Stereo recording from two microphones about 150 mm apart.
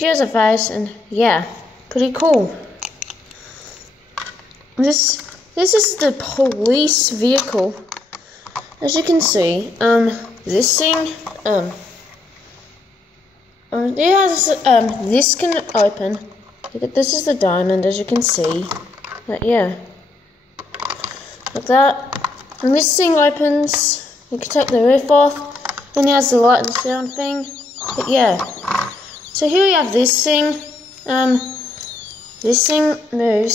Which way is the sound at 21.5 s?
5° left (ahead or behind).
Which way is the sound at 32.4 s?
10° right (ahead or behind).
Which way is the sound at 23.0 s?
15° left (ahead or behind).